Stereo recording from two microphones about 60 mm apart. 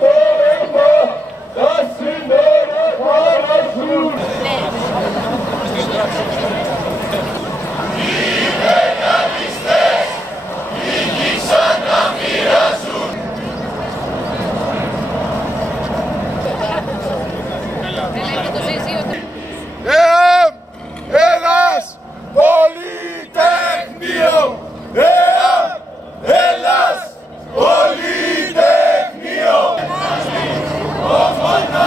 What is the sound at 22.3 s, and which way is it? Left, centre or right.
Male singing, right.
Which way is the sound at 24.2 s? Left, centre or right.
Left.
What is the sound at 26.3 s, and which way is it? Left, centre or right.
Battle cry, centre.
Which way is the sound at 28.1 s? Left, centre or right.
Right.